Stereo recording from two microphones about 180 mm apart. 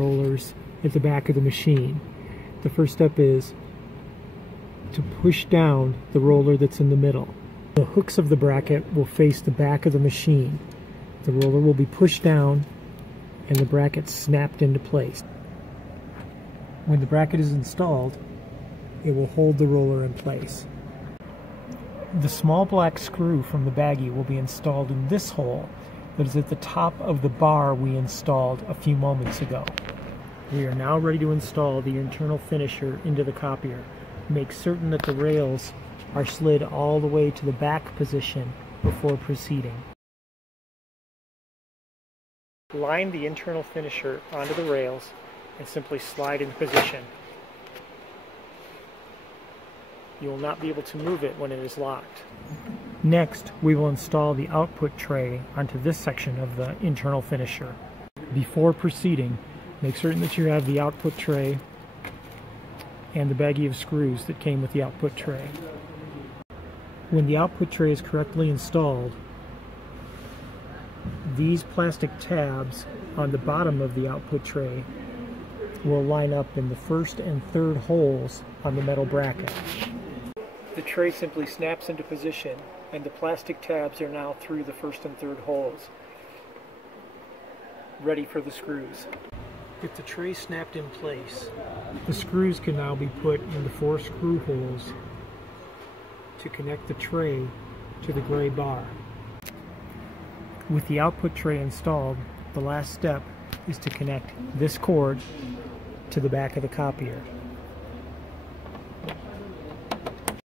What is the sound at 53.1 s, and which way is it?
Speech, centre (ahead or behind).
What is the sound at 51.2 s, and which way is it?
Speech, centre (ahead or behind).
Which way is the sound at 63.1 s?
10° right (ahead or behind).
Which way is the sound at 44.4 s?
5° left (ahead or behind).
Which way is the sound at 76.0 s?
20° left (ahead or behind).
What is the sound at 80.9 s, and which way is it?
Speech, centre (ahead or behind).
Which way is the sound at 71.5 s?
20° left (ahead or behind).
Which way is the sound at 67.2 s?
30° left (ahead or behind).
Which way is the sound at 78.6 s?
20° left (ahead or behind).